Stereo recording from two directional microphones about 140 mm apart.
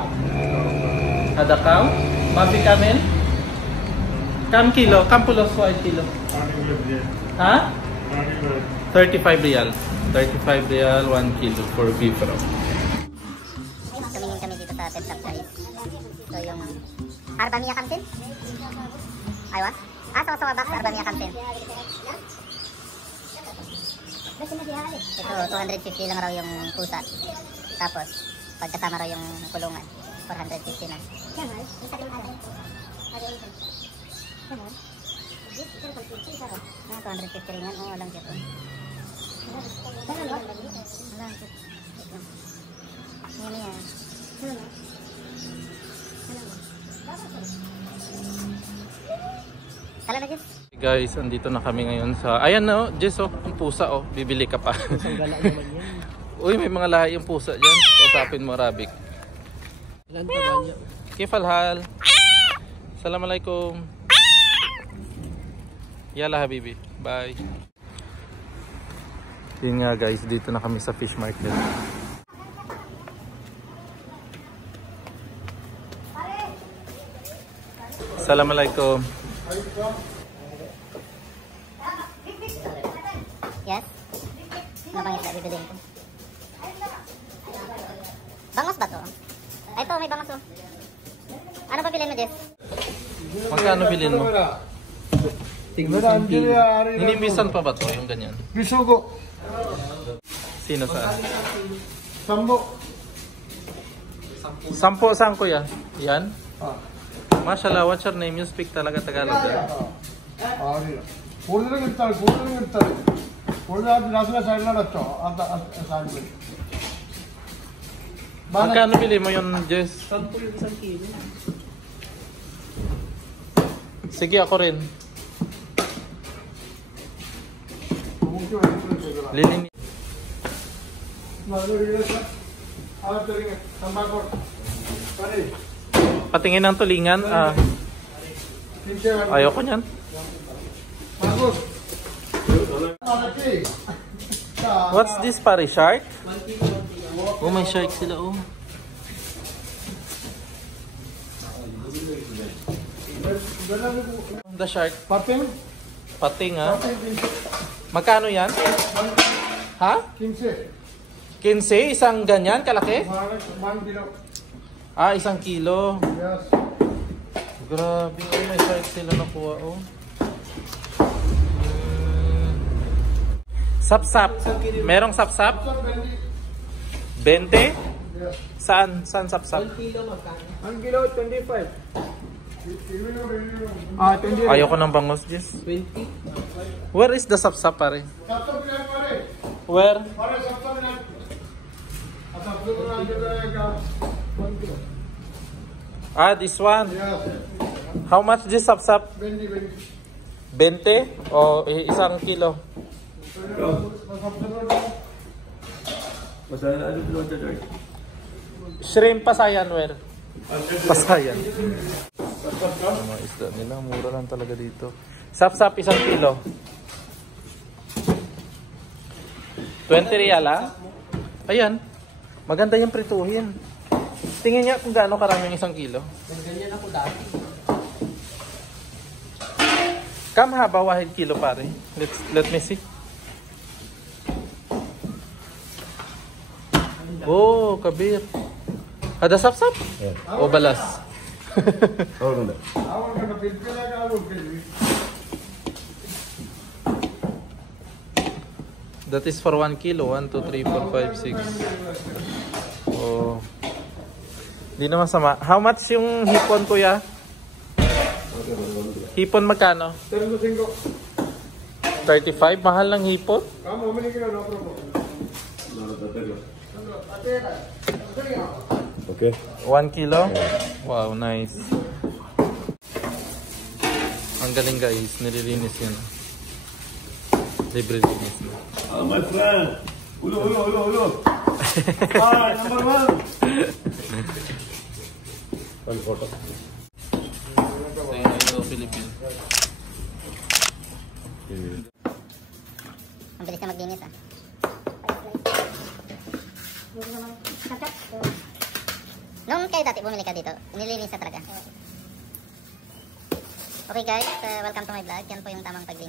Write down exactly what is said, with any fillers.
At the cow? Must be come in? Kam kilo? Kam pulos white kilo? Huh? thirty-five real. thirty-five real, one kilo for beef raw. Tumingin kami dito sa pet shop guys. So yung Arbamia Kamsin? Aywa? Ah, so so box Arbamia Kamsin. Ito, two hundred fifty lang raw yung pusa. Tapos, pagkasama raw yung kulungan, four hundred fifty na. Ah, two hundred fifty rin yan. Oo, lang dito. Lang dito. Yan yan. Kala na, Jess? Guys, andito na kami ngayon sa... Ayan na, oh, Jess, oh, ang pusa, oh. Bibili ka pa. Uy, may mga lahi yung pusa dyan. Usapin mo, Arabic. Ilan pa ba niya? Kifalhal. Assalamualaikum. Yala, habibi. Bye. Yun nga, guys. Dito na kami sa fish market. Assalamualaikum. Yes? Ano bang isla bibiliin ko? Bangos ba to? Ay, ito, may bangos to. Ano ba bilhin mo, Jess? Magkano bilhin mo? Hinibisan pa ba to, yung ganyan? Bisugo. Sino saan? Sampo. Sampo saan kuya? Yan? Mashallah, what's your name? You speak talaga Tagalog. Pulling it, pulling it. Magkano bili mo yun, Jess? Sampo yung isang kilo. Sige, ako rin. Lilini. Patingin ng tulingan. Ah. Ayoko niyan. What's this, pare? Shark? Oh, may shark sila, oh. The shark. Pating? Pating ha? Magkano yan? Ha? quince. Isang ganyan kalaki? Ah, isang kilo. Yes. Grabe, oh, may size sila nakuha, oh. Hmm. Sap-sap. Merong sap-sap? twenty? Yes. Saan? Saan sap-sap? one kilo magkano? one kilo, twenty-five. Ah, twenty. Ayoko ng bangos, Jess. twenty. Where is the sap-sap, pare? Sap-sap yan, pare. Where? Pare, sap-sap yan. Ah, this one? Yes. How much this sap-sap? twenty. twenty? O isang kilo? Shrimp Pasayan, where? Pasayan. Mga isda nila, mura lang talaga dito. Sap-sap isang kilo. twenty real, ah? Ayan. Maganda yung prituhin. Tingnan niya kung gaano karami yung isang kilo. Ganyan ako dati. Kam haba wahid kilo, pare? Let's, let me see. Oh, kabir. Ada sap-sap? Yeah. O balas? Oh, no. That is for one kilo. one, two, three, four, five, six. Oh. Di naman sama. How much yung hipon, kuya? Hipon magkano? thirty-five. Mahal ng hipon? Okay. one kilo? Wow, nice. Ang galing, guys. Nililinis yan. Libre linis na. Oh, my friend. Ulo, ulo, ulo, ulo. Ah, number one. One photo. Ito, Philippines. Ang bilis na maglinis, ah. Nung kayo dati bumili ka dito, nililinis na talaga. Okay guys, uh, welcome to my vlog. Yan po yung tamang paglinis.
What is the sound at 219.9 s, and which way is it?
A woman's voice, 10° left (ahead or behind).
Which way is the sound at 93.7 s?
5° left (ahead or behind).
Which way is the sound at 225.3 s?
5° left (ahead or behind).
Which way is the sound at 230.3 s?
20° left (ahead or behind).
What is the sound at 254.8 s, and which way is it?
A man's voice, 25° left (ahead or behind).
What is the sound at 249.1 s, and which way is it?
Speech, centre (ahead or behind).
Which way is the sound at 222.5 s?
20° left (ahead or behind).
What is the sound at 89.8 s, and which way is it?
Speech, 10° left (ahead or behind).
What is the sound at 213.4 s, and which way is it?
Speech, 10° left (ahead or behind).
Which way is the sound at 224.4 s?
20° left (ahead or behind).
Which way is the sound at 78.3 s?
15° left (ahead or behind).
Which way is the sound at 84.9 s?
10° left (ahead or behind).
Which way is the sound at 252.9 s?
Centre (ahead or behind).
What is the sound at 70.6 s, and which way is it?
Speech, 25° left (ahead or behind).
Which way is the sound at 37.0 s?
5° left (ahead or behind).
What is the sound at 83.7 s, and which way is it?
Speech, 5° left (ahead or behind).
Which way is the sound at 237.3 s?
10° left (ahead or behind).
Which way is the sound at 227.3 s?
20° left (ahead or behind).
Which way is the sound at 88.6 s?
5° left (ahead or behind).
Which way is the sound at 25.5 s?
5° left (ahead or behind).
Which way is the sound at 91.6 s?
10° left (ahead or behind).